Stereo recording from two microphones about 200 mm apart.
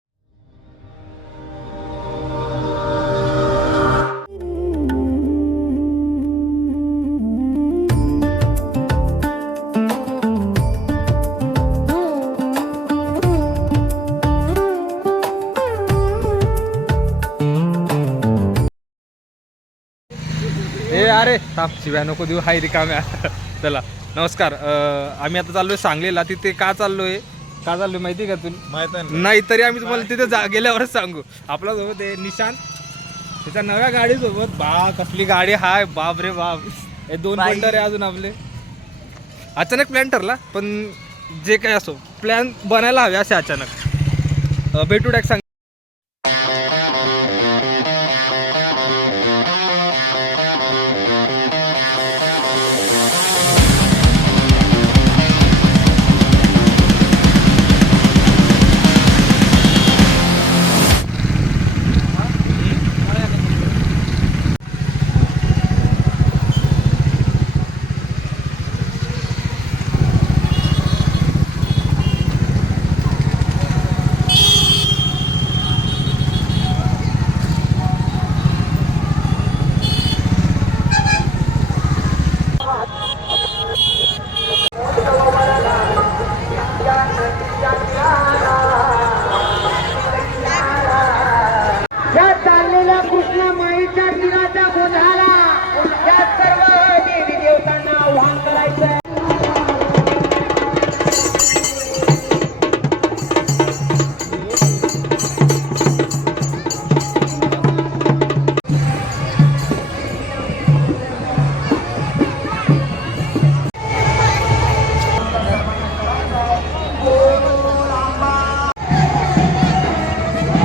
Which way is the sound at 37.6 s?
35° right (ahead or behind).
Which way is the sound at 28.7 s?
25° left (ahead or behind).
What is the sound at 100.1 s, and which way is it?
Music, 30° left (ahead or behind).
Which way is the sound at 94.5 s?
40° left (ahead or behind).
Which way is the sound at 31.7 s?
40° right (ahead or behind).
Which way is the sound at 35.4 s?
Centre (ahead or behind).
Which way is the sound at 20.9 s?
15° left (ahead or behind).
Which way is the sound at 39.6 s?
Centre (ahead or behind).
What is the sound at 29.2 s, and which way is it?
Speech, 5° left (ahead or behind).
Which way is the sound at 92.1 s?
40° left (ahead or behind).